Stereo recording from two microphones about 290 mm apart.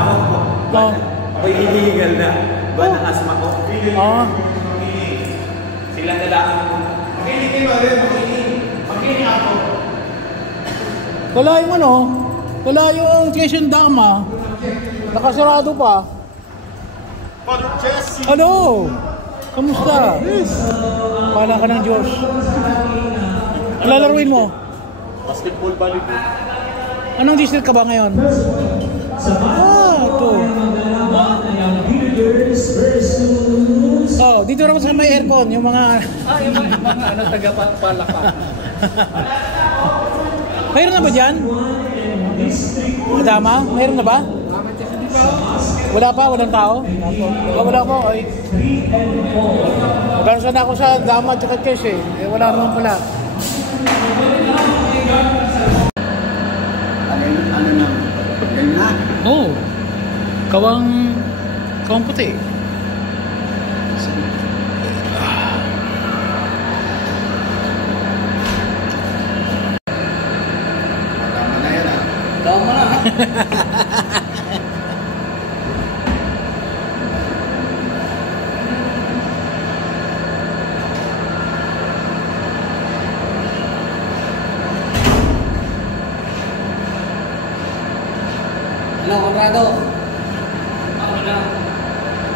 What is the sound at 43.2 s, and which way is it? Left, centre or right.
Speech, right.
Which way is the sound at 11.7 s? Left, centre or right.
Right.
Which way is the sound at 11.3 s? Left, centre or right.
Centre.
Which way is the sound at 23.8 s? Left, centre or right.
Right.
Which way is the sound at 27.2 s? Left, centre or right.
Right.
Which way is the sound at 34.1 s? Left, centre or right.
Right.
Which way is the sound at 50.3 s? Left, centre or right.
Right.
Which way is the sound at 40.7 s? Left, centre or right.
Right.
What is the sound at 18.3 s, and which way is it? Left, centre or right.
A man's voice, right.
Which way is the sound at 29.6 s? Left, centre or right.
Right.